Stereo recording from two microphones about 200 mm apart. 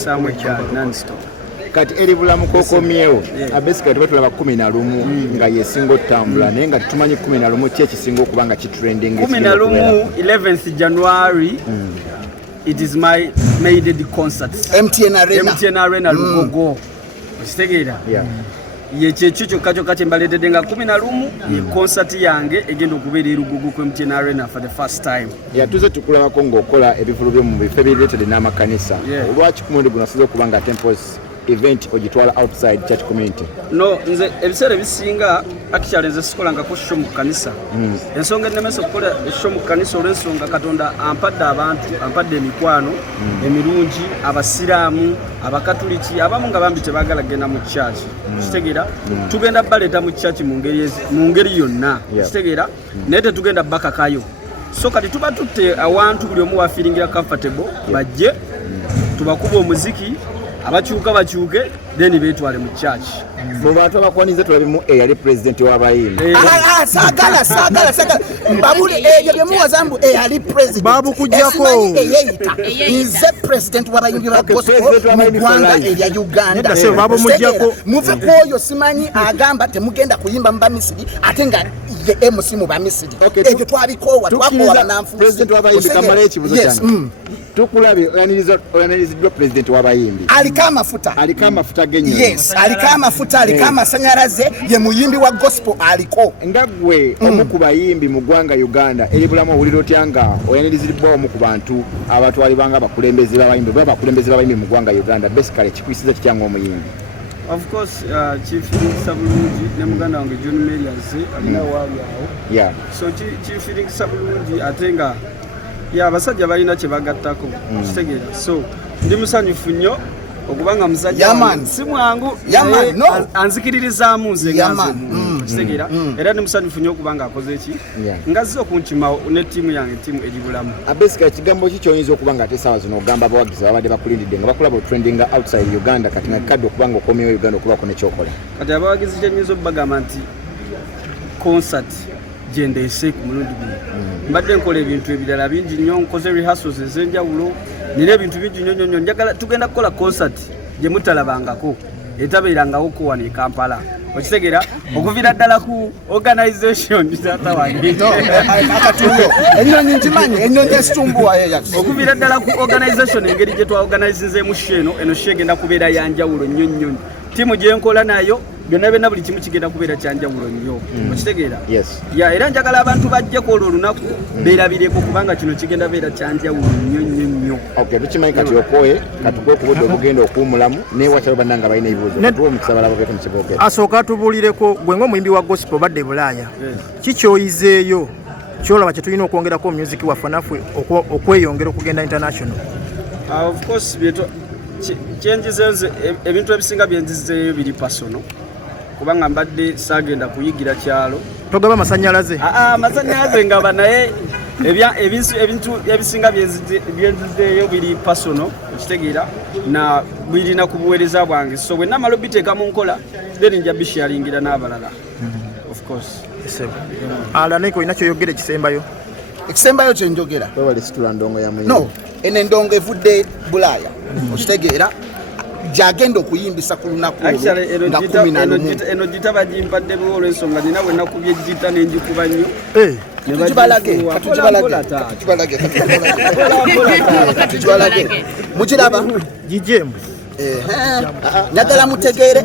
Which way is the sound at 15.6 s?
15° right (ahead or behind).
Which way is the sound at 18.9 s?
15° right (ahead or behind).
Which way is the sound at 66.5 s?
35° right (ahead or behind).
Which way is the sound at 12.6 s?
15° right (ahead or behind).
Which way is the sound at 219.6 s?
30° right (ahead or behind).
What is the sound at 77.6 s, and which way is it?
Speech, 30° right (ahead or behind).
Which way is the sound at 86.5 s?
30° right (ahead or behind).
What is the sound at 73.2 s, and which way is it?
Speech, 30° right (ahead or behind).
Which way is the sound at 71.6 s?
25° right (ahead or behind).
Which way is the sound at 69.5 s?
25° right (ahead or behind).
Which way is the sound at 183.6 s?
10° right (ahead or behind).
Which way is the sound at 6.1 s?
40° left (ahead or behind).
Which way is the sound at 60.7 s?
15° right (ahead or behind).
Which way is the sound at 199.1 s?
15° right (ahead or behind).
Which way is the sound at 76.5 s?
15° right (ahead or behind).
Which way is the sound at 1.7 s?
45° left (ahead or behind).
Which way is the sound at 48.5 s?
20° right (ahead or behind).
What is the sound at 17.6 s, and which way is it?
Speech, 15° right (ahead or behind).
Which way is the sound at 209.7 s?
15° right (ahead or behind).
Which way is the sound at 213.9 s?
15° right (ahead or behind).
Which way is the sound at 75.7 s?
30° right (ahead or behind).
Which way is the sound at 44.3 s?
10° right (ahead or behind).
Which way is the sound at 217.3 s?
10° right (ahead or behind).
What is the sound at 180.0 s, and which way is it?
Speech, 35° left (ahead or behind).